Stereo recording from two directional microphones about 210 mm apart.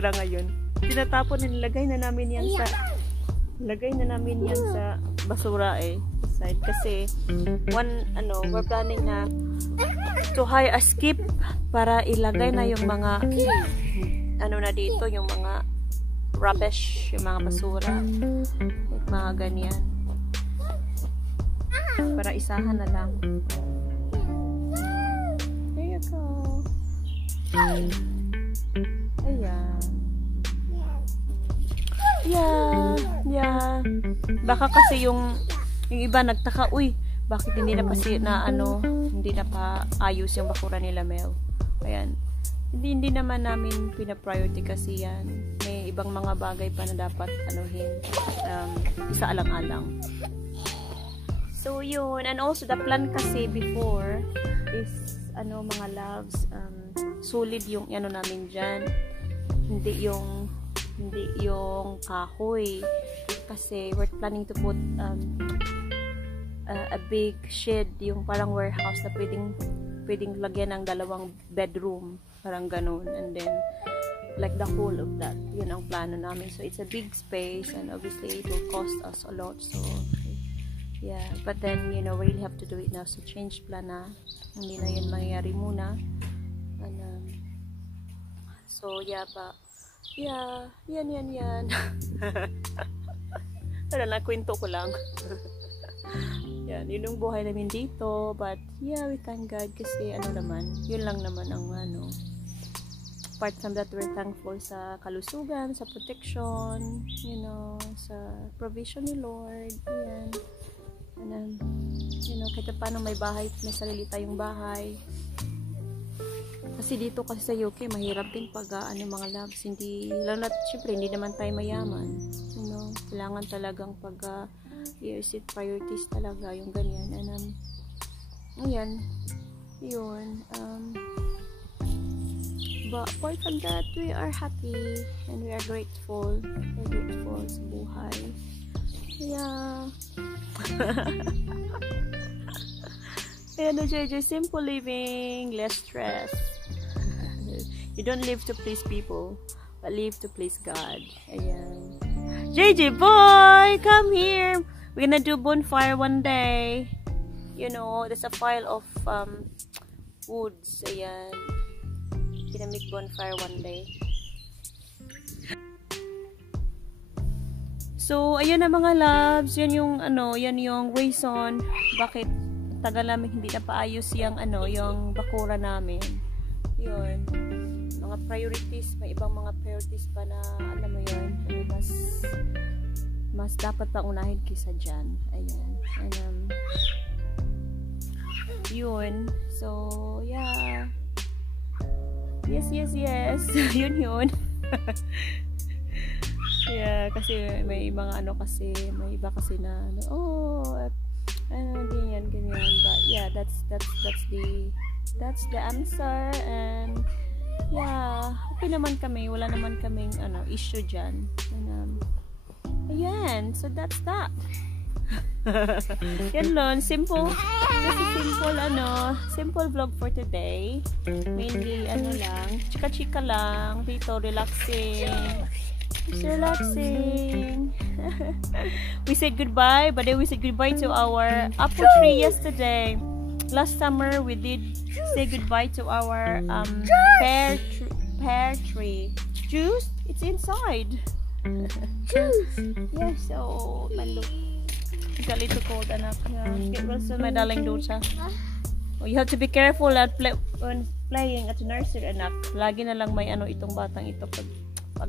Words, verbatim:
Ngayon, tinatapon and lagay na namin yan sa lagay na namin yan sa basura eh side kasi one ano we're planning na to hire a skip para ilagay na yung mga ano na dito yung mga rubbish, yung mga basura like mga ganyan para isahan na lang. There you go. Ayan. Yeah, yeah. Baka kasi yung yung iba nagtaka, uy, bakit hindi na pa si na ano, hindi na pa ayos yung bakura nila, Mel. Ayan. Hindi hindi naman namin pina-priority kasi yan. May ibang mga bagay pa na dapat anuhin. Um, isa alang-alang. So yun, and also the plan kasi before is ano mga loves, um, solid yung ano namin diyan. Hindi yung hindi yung kahoy kasi we're planning to put um, uh, a big shed, yung parang warehouse na pwedeng pwedeng lagyan ng dalawang bedroom, parang ganun, and then like the whole of that, yun ang plano namin. So it's a big space and obviously it will cost us a lot, so yeah, but then you know we really have to do it now, so change plan na, hindi na yun mangyayari muna. And, um, so yeah, pa yeah, yan, yan, yan. Wala na, kwento ko lang. Yan, yun yung buhay namin dito. But, yeah, we thank God kasi ano naman, yun lang naman ang ano. Apart from that, we're thankful sa kalusugan, sa protection, you know, sa provision ni Lord. Yan. And then, you know, kahit paano may bahay, may sarili tayong bahay. Kasi dito kasi sa U K, mahirap din pag uh, ano mga loves, hindi, lalo na, syempre, hindi naman tayo mayaman. You know, kailangan talagang pag, uh, yes, it priorities talaga, yung ganyan. And, um, ayan, yun, um, but apart from that, we are happy, and we are grateful, we're grateful sa buhay. Yeah. Ayan na, J J, simple living, less stress. You don't live to please people, but live to please God. Ayan. J J boy, come here. We're gonna do bonfire one day. You know, there's a pile of um, woods. Ayan. We're gonna make bonfire one day. So, ayan na mga loves. Yan yung ano, yan yung reason bakit tagal namin hindi na paayos yung ano, yung bakura namin. Yun. Mga priorities, may ibang mga priorities pa na alam mo yun, mas mas dapat pa unahin kaysa dyan. Ayan. And, um, yun. So, yeah. Yes, yes, yes. Yun yun. Yeah, kasi may mga ano kasi, may iba kasi na ano, oh, ano, ganyan, ganyan. But yeah, that's, that's, that's the that's the answer. And yeah, okay naman kami, wala naman kaming ano, issue dyan. And, um, ayan, so that's that. Yan lang, simple, just a simple ano, simple vlog for today. Mainly ano lang, chika-chika lang, dito, relaxing. It's relaxing. We said goodbye, but then we said goodbye to our apple tree yesterday. Last summer we did say goodbye to our um, pear, tr pear tree. Juice? It's inside. Juice. Yeah, so look. Got a little cold, anak. Yeah. Get well soon, my darling daughter. Oh, you have to be careful at play when playing at the nursery, anak. Lagi na lang may ano itong batang ito pag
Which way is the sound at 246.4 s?
Centre (ahead or behind).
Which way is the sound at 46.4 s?
5° left (ahead or behind).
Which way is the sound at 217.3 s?
25° right (ahead or behind).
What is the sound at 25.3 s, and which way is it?
Music, centre (ahead or behind).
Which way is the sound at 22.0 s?
Centre (ahead or behind).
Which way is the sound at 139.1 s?
5° left (ahead or behind).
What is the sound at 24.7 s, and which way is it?
Music, 15° right (ahead or behind).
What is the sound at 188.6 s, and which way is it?
Music, centre (ahead or behind).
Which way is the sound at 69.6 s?
Centre (ahead or behind).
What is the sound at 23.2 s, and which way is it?
Music, centre (ahead or behind).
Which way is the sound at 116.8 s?
Centre (ahead or behind).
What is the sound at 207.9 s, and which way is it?
Speech, centre (ahead or behind).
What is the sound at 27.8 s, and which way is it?
Music, centre (ahead or behind).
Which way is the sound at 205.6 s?
5° left (ahead or behind).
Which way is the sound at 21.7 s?
15° right (ahead or behind).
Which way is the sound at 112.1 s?
Centre (ahead or behind).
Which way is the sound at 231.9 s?
5° left (ahead or behind).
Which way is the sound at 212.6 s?
Centre (ahead or behind).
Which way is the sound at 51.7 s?
Centre (ahead or behind).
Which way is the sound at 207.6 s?
Centre (ahead or behind).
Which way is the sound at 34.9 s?
Centre (ahead or behind).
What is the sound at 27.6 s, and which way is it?
Speech, 20° right (ahead or behind).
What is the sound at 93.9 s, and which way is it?
Speech, centre (ahead or behind).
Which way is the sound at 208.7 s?
Centre (ahead or behind).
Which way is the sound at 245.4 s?
45° right (ahead or behind).